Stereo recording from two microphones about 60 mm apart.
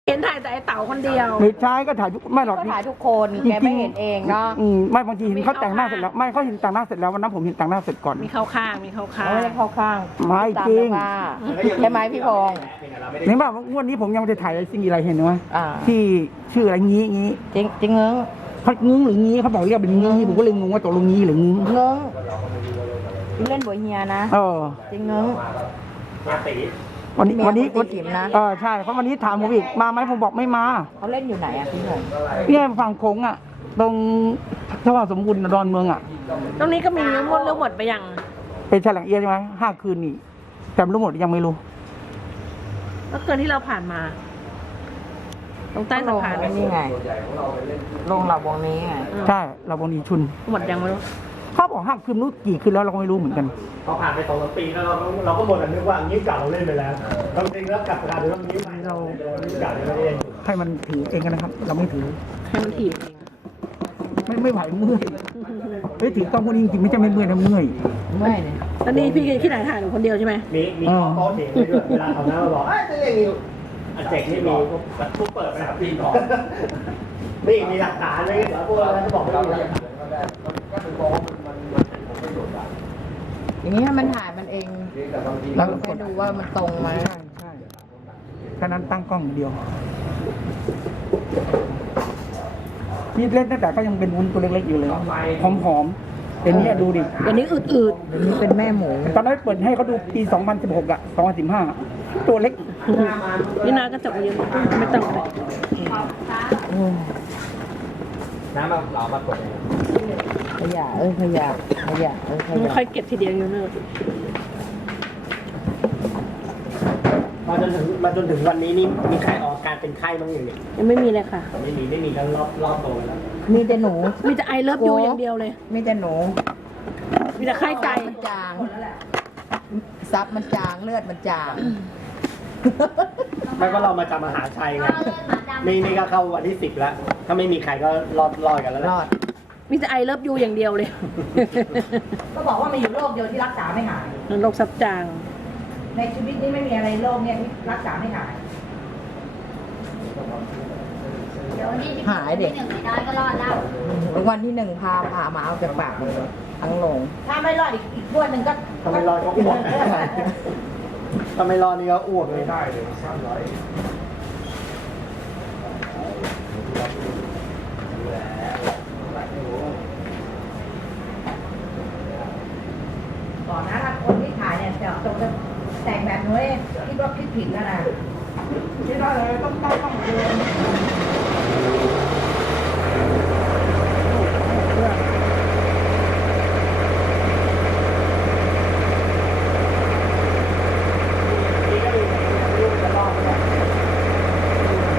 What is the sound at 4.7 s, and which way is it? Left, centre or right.
Speech, left.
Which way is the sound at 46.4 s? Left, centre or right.
Right.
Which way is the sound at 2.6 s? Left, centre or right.
Right.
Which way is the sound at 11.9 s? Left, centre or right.
Centre.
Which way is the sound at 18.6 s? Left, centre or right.
Left.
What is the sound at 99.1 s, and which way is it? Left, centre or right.
A woman's voice, left.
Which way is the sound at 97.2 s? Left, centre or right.
Left.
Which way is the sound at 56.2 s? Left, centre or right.
Left.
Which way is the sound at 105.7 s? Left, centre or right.
Left.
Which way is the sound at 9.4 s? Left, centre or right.
Right.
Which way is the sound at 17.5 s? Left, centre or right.
Centre.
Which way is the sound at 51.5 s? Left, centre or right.
Left.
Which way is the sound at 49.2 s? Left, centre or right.
Left.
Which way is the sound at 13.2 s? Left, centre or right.
Left.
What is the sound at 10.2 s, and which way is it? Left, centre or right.
Speech, left.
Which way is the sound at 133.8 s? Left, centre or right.
Left.